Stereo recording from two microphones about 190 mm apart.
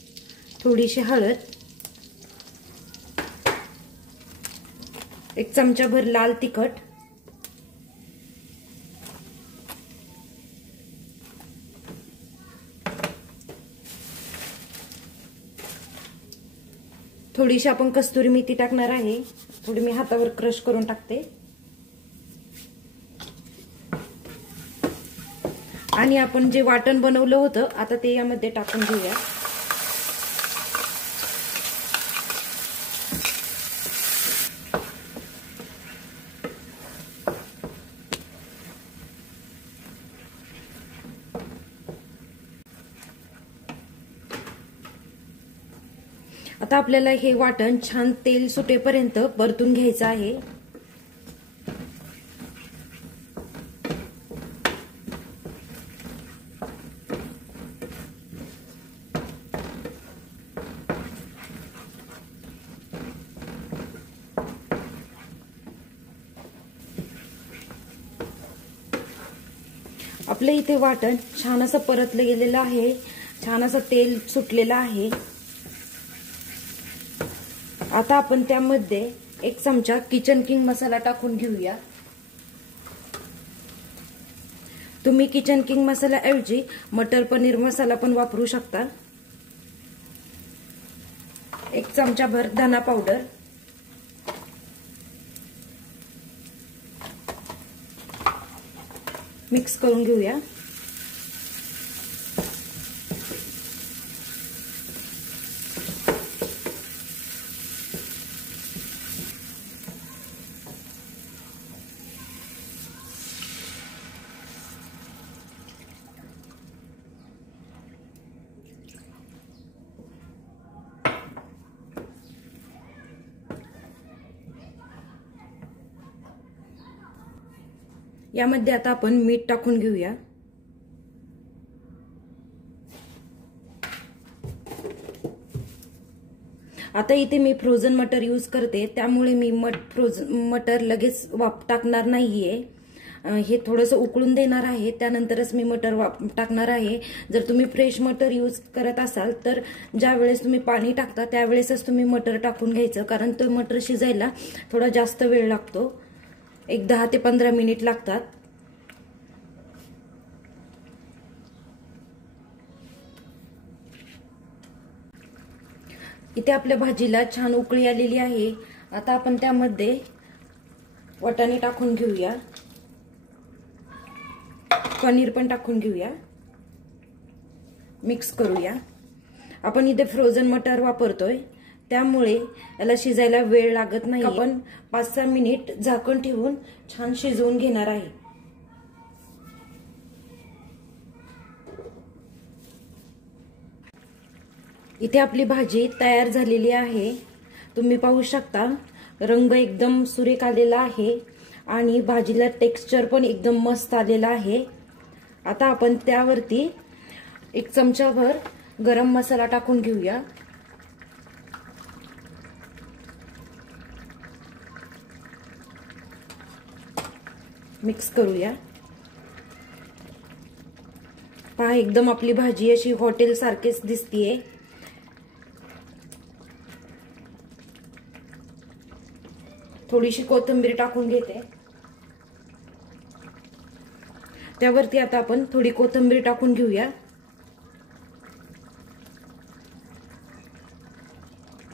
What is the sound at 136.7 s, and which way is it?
Speech, 40° left (ahead or behind).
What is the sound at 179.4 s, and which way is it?
A woman's voice, 40° left (ahead or behind).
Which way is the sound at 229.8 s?
35° left (ahead or behind).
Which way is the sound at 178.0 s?
55° left (ahead or behind).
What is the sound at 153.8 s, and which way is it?
A woman's voice, 45° left (ahead or behind).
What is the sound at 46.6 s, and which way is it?
A woman's voice, 45° left (ahead or behind).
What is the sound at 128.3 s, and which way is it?
A woman's voice, 50° left (ahead or behind).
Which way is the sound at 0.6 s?
45° left (ahead or behind).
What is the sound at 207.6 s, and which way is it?
A woman's voice, 55° left (ahead or behind).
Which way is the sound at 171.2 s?
35° left (ahead or behind).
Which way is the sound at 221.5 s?
45° left (ahead or behind).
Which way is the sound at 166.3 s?
45° left (ahead or behind).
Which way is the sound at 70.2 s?
35° left (ahead or behind).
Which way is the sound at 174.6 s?
50° left (ahead or behind).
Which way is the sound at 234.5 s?
50° left (ahead or behind).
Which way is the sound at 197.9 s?
40° left (ahead or behind).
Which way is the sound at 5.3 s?
40° left (ahead or behind).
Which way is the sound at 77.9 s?
35° left (ahead or behind).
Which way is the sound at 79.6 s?
40° left (ahead or behind).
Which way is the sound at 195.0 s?
45° left (ahead or behind).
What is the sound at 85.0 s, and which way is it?
A woman's voice, 50° left (ahead or behind).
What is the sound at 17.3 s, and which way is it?
A woman's voice, 45° left (ahead or behind).